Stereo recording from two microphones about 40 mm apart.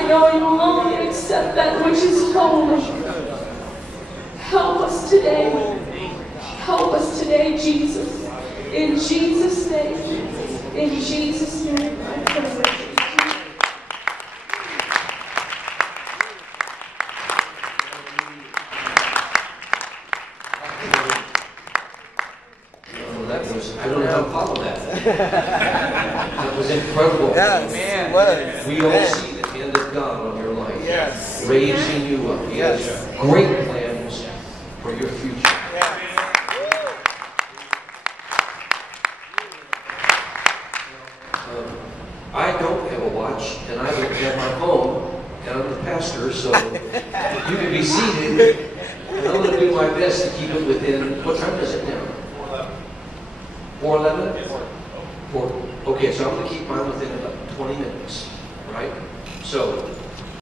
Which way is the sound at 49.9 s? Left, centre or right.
Centre.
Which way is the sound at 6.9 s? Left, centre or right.
Centre.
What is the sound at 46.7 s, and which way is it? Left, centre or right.
Speech, left.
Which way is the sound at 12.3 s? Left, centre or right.
Left.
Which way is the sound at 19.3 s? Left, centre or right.
Centre.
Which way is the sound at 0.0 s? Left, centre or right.
Centre.